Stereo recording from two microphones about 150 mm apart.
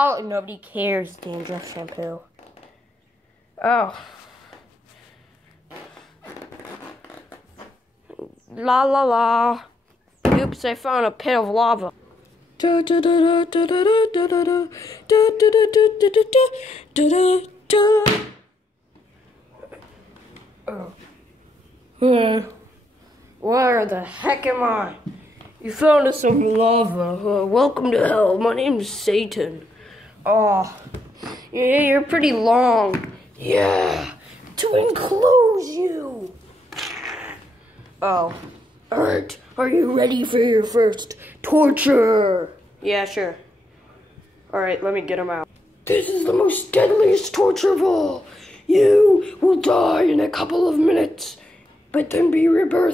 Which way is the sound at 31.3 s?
25° right (ahead or behind).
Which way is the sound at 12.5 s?
30° left (ahead or behind).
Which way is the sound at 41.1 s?
15° right (ahead or behind).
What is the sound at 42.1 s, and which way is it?
Speech, 30° right (ahead or behind).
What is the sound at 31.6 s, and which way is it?
A woman's voice, 10° right (ahead or behind).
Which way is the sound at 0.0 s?
20° right (ahead or behind).